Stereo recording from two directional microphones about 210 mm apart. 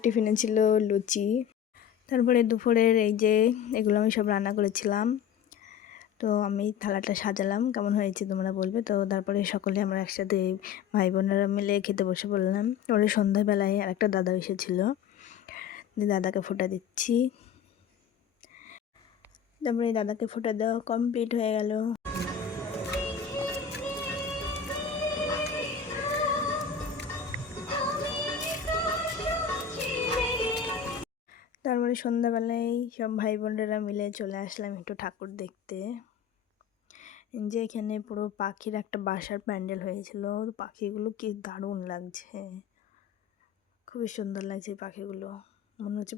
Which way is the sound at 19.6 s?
25° left (ahead or behind).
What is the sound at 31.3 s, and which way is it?
A woman's voice, 40° left (ahead or behind).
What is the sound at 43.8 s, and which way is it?
A woman's voice, 35° left (ahead or behind).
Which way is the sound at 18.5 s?
35° left (ahead or behind).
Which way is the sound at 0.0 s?
35° left (ahead or behind).